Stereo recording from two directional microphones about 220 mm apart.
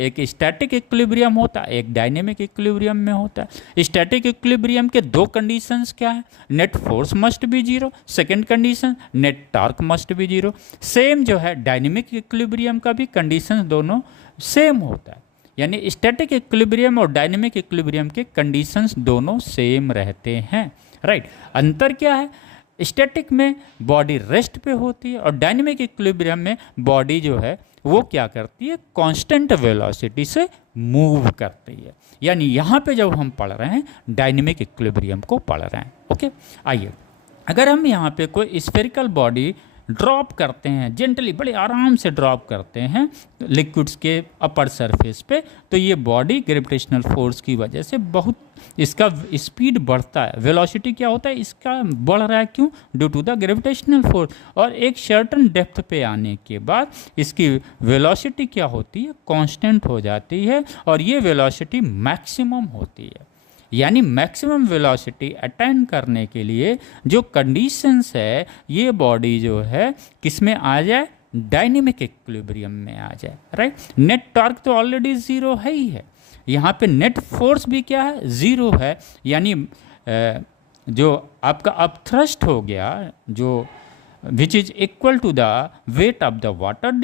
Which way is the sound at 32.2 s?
55° left (ahead or behind).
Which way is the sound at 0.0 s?
50° left (ahead or behind).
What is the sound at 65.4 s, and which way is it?
Speech, 55° left (ahead or behind).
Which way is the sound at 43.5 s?
50° left (ahead or behind).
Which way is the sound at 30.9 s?
40° left (ahead or behind).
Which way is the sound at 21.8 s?
50° left (ahead or behind).